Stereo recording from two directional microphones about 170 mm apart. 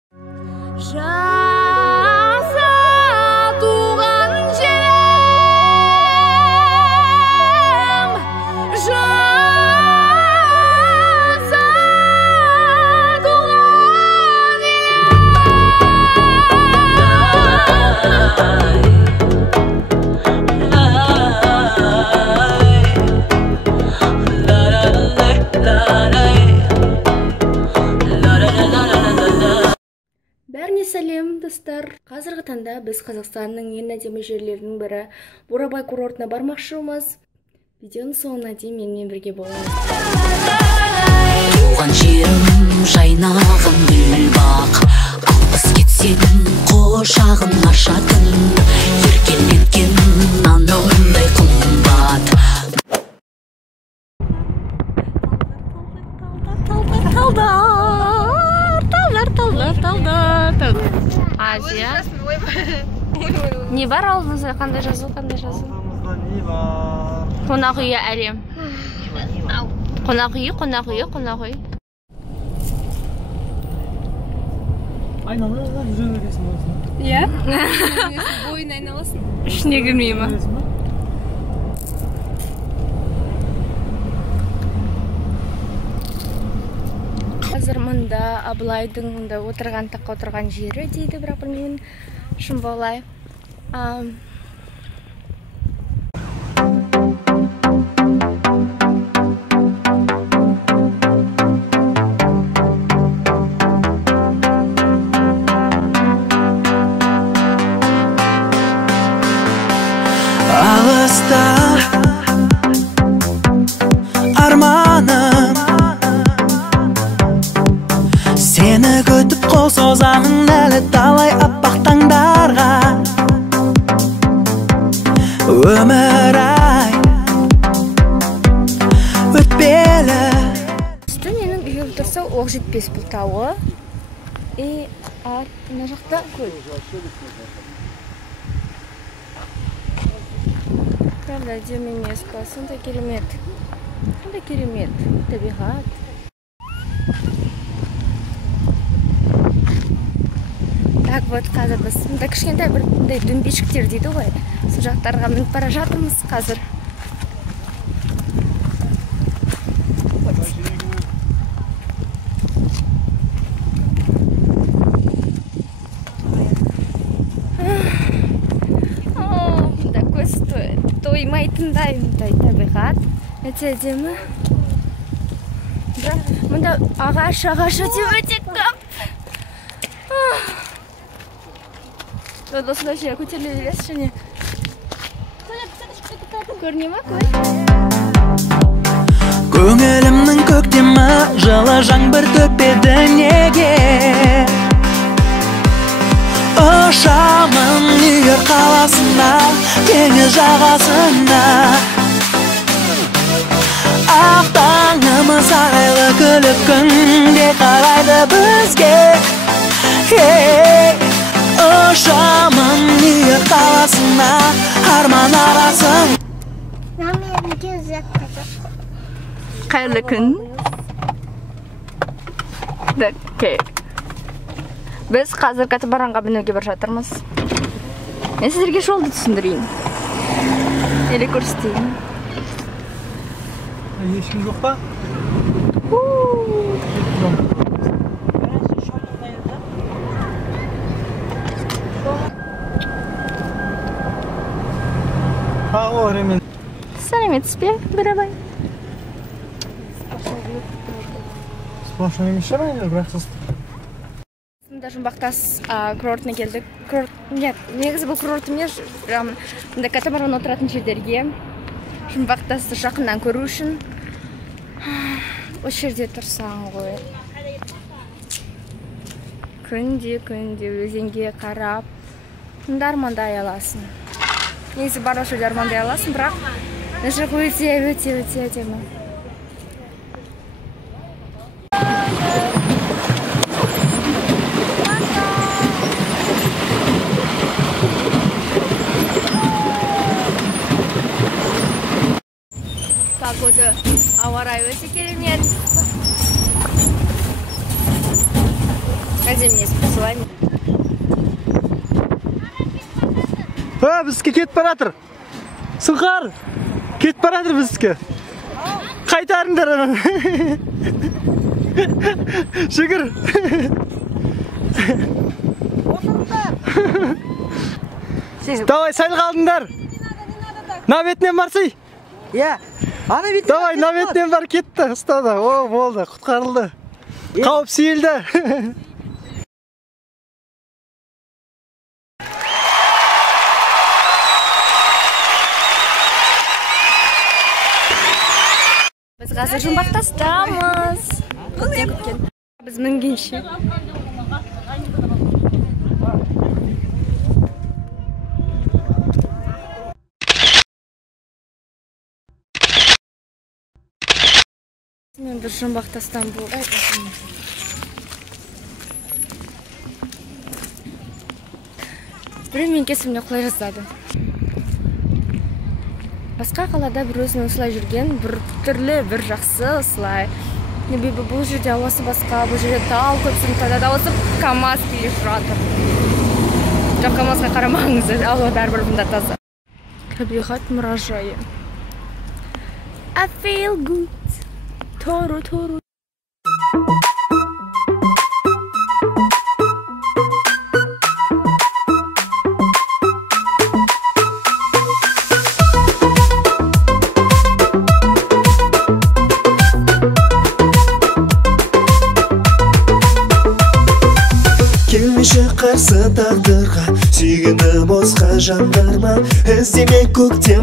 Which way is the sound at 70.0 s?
Centre (ahead or behind).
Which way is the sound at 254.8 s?
Centre (ahead or behind).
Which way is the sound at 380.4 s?
15° left (ahead or behind).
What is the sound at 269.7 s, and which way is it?
Speech, 15° left (ahead or behind).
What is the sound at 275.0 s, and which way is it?
Speech, 10° left (ahead or behind).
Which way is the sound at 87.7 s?
5° left (ahead or behind).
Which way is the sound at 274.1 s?
15° left (ahead or behind).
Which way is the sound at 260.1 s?
25° left (ahead or behind).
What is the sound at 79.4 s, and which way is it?
A woman's voice, centre (ahead or behind).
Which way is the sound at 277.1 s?
5° left (ahead or behind).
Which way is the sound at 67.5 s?
Centre (ahead or behind).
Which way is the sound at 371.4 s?
Centre (ahead or behind).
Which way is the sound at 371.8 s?
15° left (ahead or behind).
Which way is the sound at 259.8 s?
15° left (ahead or behind).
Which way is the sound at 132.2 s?
15° right (ahead or behind).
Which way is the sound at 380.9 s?
5° right (ahead or behind).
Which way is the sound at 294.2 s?
5° right (ahead or behind).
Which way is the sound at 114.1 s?
Centre (ahead or behind).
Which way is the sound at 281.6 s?
5° right (ahead or behind).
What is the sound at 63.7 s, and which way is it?
A woman's voice, 5° left (ahead or behind).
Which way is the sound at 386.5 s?
Centre (ahead or behind).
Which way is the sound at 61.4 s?
15° left (ahead or behind).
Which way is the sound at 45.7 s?
Centre (ahead or behind).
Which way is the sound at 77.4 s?
Centre (ahead or behind).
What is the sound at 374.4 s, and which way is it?
Speech, centre (ahead or behind).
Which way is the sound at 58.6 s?
5° left (ahead or behind).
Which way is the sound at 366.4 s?
Centre (ahead or behind).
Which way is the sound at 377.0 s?
5° right (ahead or behind).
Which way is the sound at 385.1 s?
5° left (ahead or behind).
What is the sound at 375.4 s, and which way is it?
Vehicle, 50° left (ahead or behind).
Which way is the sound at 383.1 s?
5° right (ahead or behind).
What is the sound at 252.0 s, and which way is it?
Speech, 10° right (ahead or behind).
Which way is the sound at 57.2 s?
5° left (ahead or behind).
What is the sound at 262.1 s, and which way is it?
A woman's voice, 5° left (ahead or behind).